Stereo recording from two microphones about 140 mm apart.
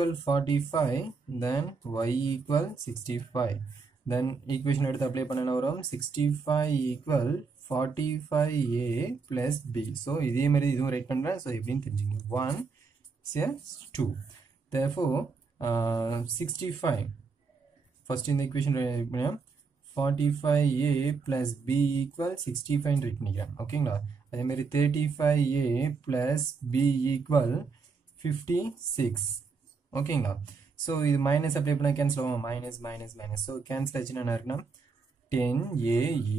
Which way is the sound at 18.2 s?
25° left (ahead or behind).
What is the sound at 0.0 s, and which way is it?
Speech, 30° left (ahead or behind).